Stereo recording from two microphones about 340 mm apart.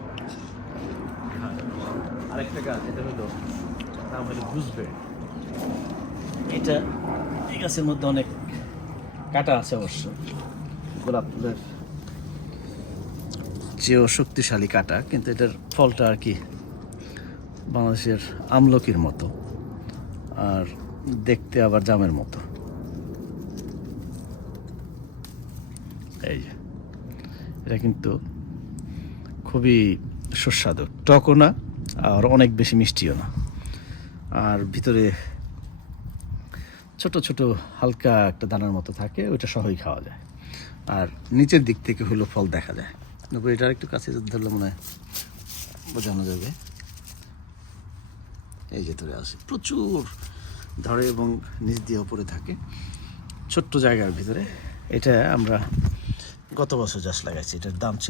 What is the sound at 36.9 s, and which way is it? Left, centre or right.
Speech, left.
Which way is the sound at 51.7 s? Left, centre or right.
Left.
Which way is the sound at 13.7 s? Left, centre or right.
Left.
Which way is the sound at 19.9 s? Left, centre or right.
Left.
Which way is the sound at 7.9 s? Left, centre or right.
Centre.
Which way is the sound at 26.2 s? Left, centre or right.
Left.